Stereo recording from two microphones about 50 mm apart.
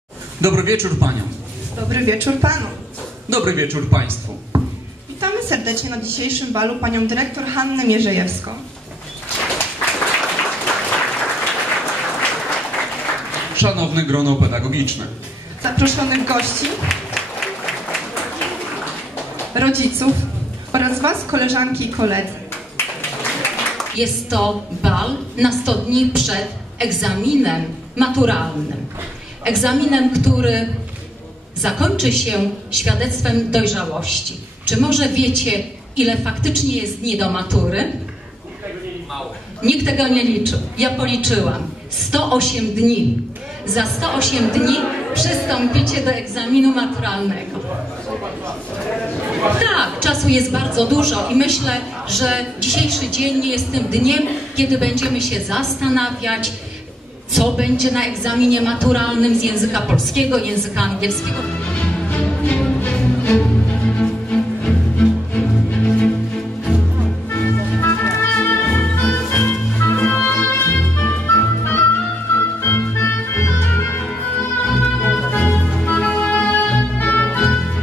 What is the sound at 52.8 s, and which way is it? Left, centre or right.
A woman's voice, centre.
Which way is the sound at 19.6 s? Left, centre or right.
Right.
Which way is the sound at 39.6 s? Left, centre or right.
Centre.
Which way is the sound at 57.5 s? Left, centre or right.
Centre.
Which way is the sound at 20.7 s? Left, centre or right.
Right.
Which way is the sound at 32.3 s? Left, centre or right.
Centre.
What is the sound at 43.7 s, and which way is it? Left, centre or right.
A woman's voice, centre.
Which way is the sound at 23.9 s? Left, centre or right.
Centre.